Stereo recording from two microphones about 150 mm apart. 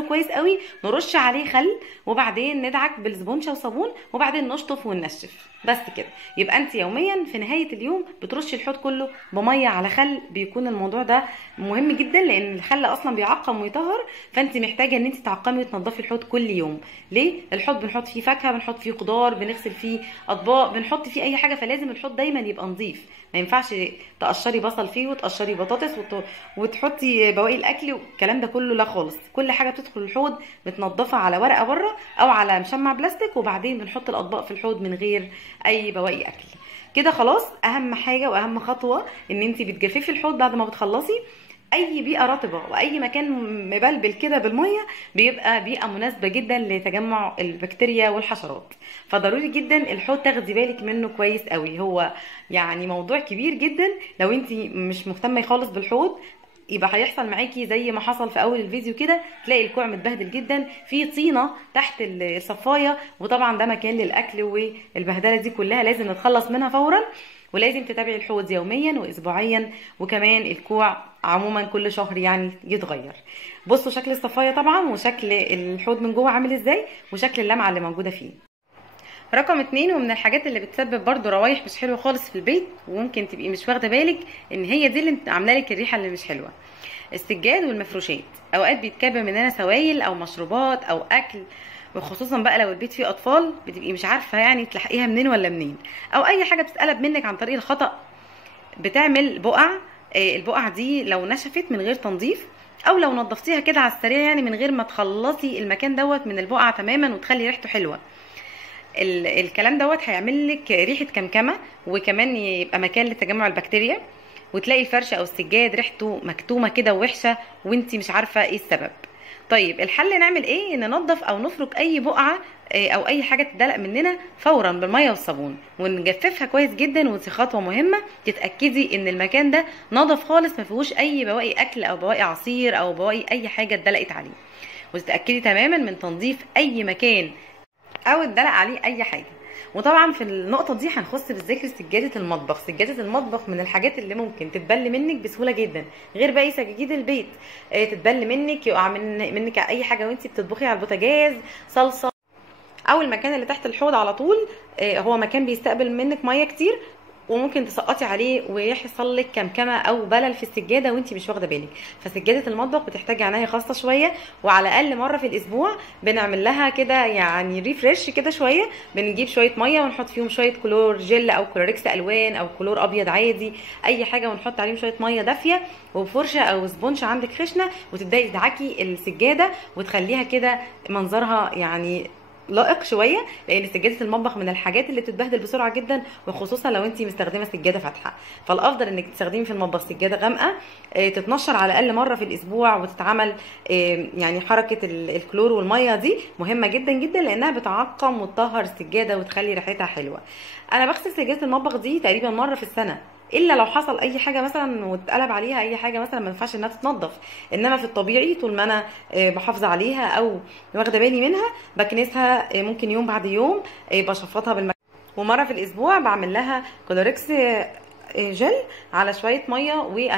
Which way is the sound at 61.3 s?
20° right (ahead or behind).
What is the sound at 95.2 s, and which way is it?
A woman's voice, 15° right (ahead or behind).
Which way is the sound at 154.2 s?
5° right (ahead or behind).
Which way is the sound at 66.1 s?
20° right (ahead or behind).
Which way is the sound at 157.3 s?
5° right (ahead or behind).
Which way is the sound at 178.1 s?
5° right (ahead or behind).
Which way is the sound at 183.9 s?
5° right (ahead or behind).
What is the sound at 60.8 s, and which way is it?
A woman's voice, 5° right (ahead or behind).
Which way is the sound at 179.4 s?
10° right (ahead or behind).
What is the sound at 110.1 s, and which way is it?
A woman's voice, centre (ahead or behind).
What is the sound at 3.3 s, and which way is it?
Speech, 20° right (ahead or behind).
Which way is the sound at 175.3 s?
5° right (ahead or behind).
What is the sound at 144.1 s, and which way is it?
A woman's voice, 10° right (ahead or behind).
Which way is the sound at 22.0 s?
15° right (ahead or behind).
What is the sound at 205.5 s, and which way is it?
A woman's voice, 15° right (ahead or behind).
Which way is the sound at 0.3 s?
10° right (ahead or behind).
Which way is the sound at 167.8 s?
20° right (ahead or behind).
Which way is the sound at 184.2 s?
15° right (ahead or behind).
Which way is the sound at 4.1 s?
5° right (ahead or behind).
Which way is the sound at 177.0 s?
20° right (ahead or behind).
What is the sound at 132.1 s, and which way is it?
A woman's voice, centre (ahead or behind).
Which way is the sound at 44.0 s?
20° right (ahead or behind).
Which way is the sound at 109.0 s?
5° right (ahead or behind).